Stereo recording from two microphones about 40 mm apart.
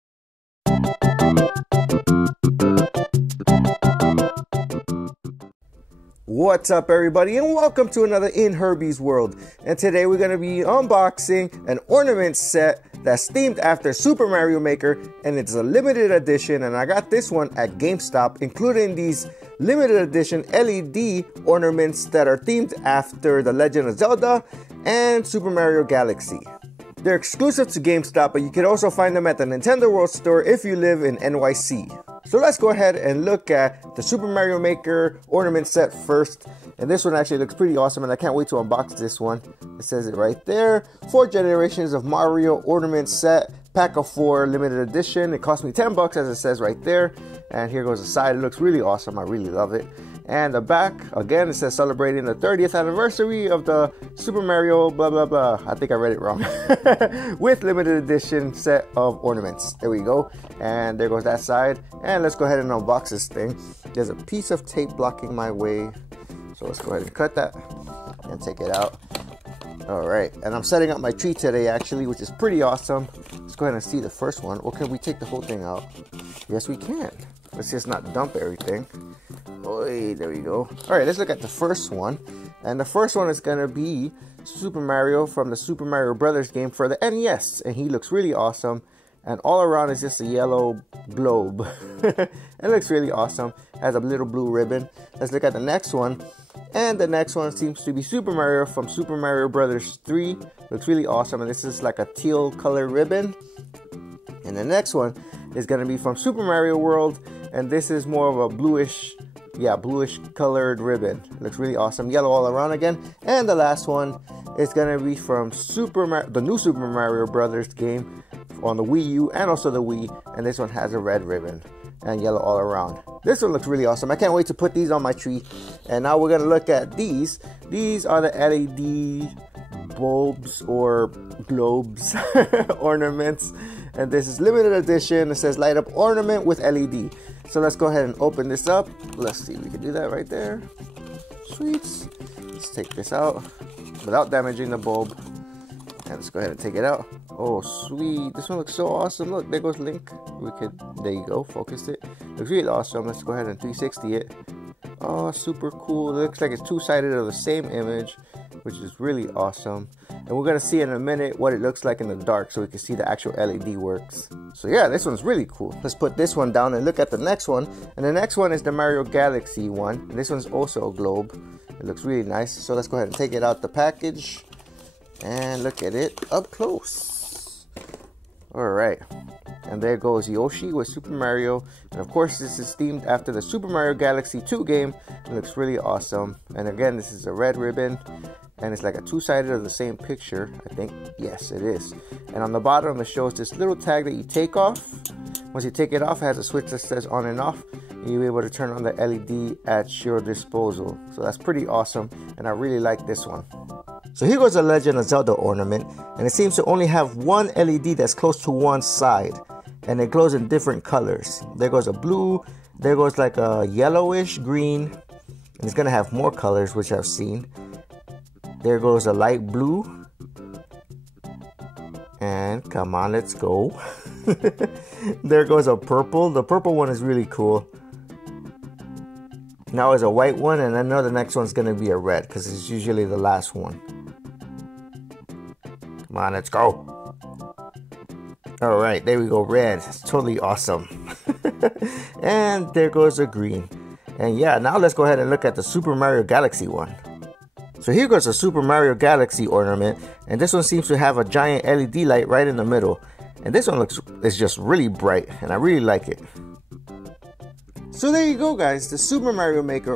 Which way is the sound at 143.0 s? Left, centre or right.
Right.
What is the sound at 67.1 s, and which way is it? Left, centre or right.
Speech, right.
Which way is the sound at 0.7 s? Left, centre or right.
Centre.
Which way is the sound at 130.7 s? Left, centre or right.
Right.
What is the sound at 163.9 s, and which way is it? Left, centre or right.
Speech, right.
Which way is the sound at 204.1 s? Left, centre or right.
Centre.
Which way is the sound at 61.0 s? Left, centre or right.
Right.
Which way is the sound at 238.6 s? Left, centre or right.
Centre.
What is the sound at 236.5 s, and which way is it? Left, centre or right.
Speech, centre.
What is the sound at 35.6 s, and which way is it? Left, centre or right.
Speech, centre.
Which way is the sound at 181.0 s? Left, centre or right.
Centre.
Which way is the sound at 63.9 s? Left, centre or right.
Centre.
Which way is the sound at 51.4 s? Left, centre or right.
Right.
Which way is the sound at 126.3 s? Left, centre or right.
Centre.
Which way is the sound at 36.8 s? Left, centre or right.
Right.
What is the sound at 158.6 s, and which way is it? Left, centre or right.
Speech, right.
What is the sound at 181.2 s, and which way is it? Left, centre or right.
Speech, right.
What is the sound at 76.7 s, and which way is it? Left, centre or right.
Speech, centre.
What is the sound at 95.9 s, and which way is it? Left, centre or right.
Speech, centre.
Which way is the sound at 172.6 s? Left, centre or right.
Centre.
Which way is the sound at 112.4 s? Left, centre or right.
Centre.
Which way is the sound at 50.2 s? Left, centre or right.
Right.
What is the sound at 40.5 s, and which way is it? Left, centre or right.
Speech, centre.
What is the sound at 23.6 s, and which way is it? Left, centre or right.
Speech, centre.